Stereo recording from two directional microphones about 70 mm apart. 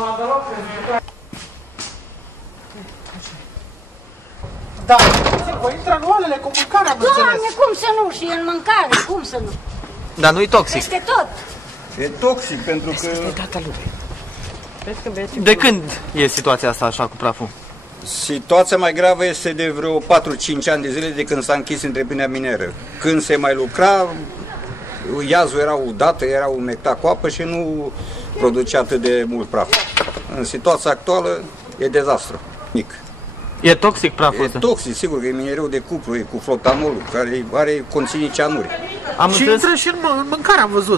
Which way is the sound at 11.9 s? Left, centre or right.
Left.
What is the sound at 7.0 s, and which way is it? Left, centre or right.
Speech, right.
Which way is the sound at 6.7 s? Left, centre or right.
Centre.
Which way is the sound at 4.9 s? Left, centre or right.
Right.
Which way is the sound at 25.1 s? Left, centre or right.
Centre.